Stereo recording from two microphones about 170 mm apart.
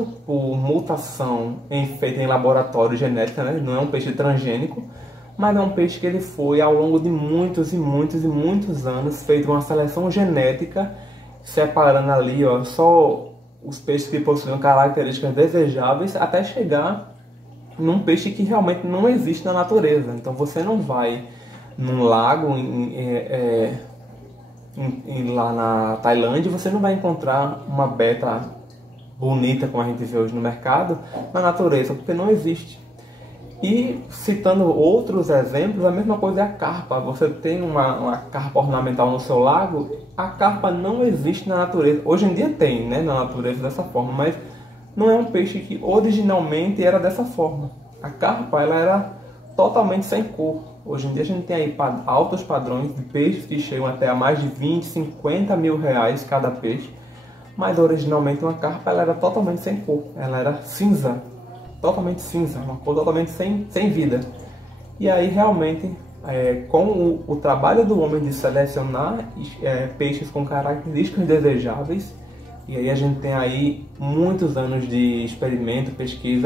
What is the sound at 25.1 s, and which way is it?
A woman's voice, 20° right (ahead or behind).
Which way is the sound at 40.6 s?
30° right (ahead or behind).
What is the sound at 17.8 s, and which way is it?
Speech, 20° right (ahead or behind).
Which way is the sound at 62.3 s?
20° right (ahead or behind).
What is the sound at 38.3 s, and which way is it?
Speech, 20° right (ahead or behind).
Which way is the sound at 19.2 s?
20° right (ahead or behind).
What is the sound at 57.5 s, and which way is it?
Speech, 20° right (ahead or behind).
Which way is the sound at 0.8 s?
20° right (ahead or behind).